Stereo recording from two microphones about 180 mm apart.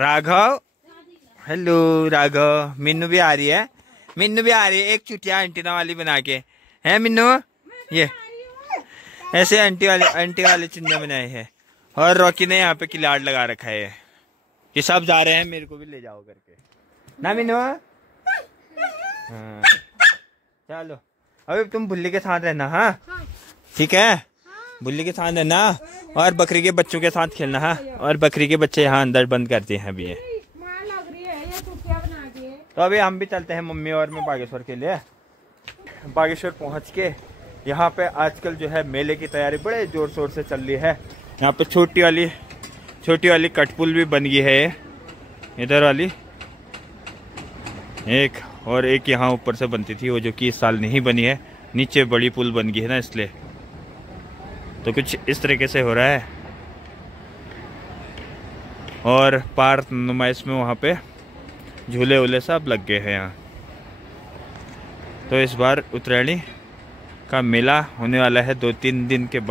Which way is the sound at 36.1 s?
5° right (ahead or behind).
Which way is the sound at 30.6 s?
55° right (ahead or behind).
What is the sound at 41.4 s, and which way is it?
Speech, 30° right (ahead or behind).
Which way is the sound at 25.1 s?
30° left (ahead or behind).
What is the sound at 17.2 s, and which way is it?
Speech, 10° right (ahead or behind).